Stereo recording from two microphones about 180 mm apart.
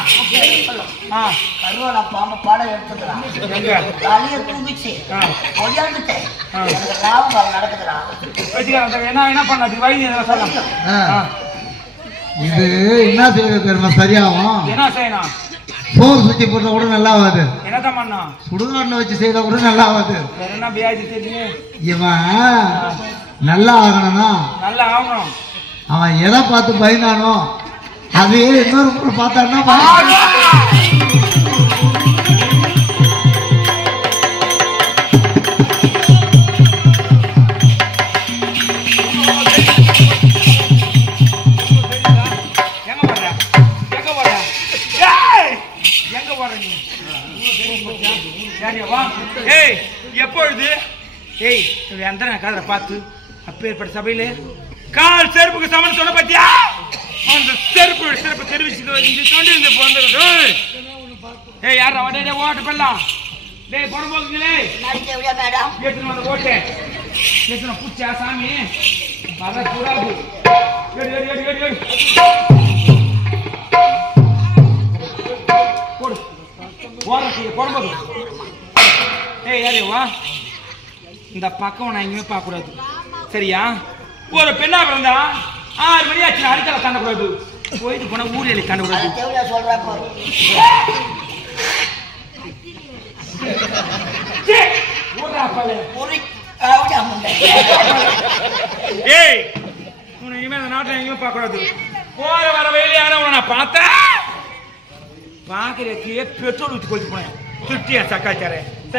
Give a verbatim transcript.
கருவால பாம்பு பாடம் எடுத்துக்கிறான் தலைய தூங்கிச்சு ஒடியாந்துட்டேன் லாபம் நடக்குதுறான் என்ன பண்ண வழி சொல்ல இது என்ன செய்வது தெரியுமா சரியாகும் என்ன செய்யணும் சோறு சுத்தி போட்டா கூட நல்லா ஆகாது என்னதான் பண்ணா சுடுகாடுல வச்சு செய்தா கூட நல்லா ஆகாது என்ன பியாஜி தெரியும் இவன் நல்லா ஆகணும்னா நல்லா ஆகணும் அவன் எதை பார்த்து பயந்தானோ அதே இன்னொரு முறை பார்த்தான்னா எப்பொழுது ஏய் எந்த காலை பார்த்து அப்பேற்பட்ட சபையில கால் செருப்புக்கு சமன் சொன்ன பத்தியா அந்த செருப்பு செருப்பு தெரிவிச்சு தோண்டி இருந்து போந்துருது ஏய் யாரா வடே ஓட்டு பண்ணலாம் டேய் போற போகுங்களே நாளைக்கு எவ்வளவு மேடம் ஏத்துன வந்து ஓட்டு ஏத்துன புச்சா சாமி பர கூடாது ஏடி ஏடி ஏடி ஏடி போடு ஓரத்தி போற போகு ஏய் யாரே வா இந்த பக்கம் நான் எங்கேயுமே பார்க்க கூடாது சரியா ஒரு பெண்ணா பிறந்தா ஆறு மணி ஆச்சு அடிக்கலை தாண்டக்கூடாது போயிட்டு போனா ஊரில் தாண்டக்கூடாது ஏய் உன்னை இனிமே அந்த நாட்டில் எங்கேயுமே பார்க்க கூடாது போற வர வெயிலியான உன்னை நான் பார்த்தேன் பார்க்கறதுக்கு பெட்ரோல் ஊற்றி கொண்டு போனேன் சுட்டியா சக்காச்சாரே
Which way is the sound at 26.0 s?
Centre (ahead or behind).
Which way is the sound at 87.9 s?
5° left (ahead or behind).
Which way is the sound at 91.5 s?
Centre (ahead or behind).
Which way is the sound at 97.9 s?
45° left (ahead or behind).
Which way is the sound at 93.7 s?
60° left (ahead or behind).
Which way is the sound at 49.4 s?
10° left (ahead or behind).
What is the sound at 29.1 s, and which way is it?
A man's voice, 5° left (ahead or behind).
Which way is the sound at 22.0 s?
Centre (ahead or behind).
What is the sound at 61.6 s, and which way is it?
A man's voice, 5° left (ahead or behind).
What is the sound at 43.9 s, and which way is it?
Stir, 15° left (ahead or behind).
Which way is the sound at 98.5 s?
50° left (ahead or behind).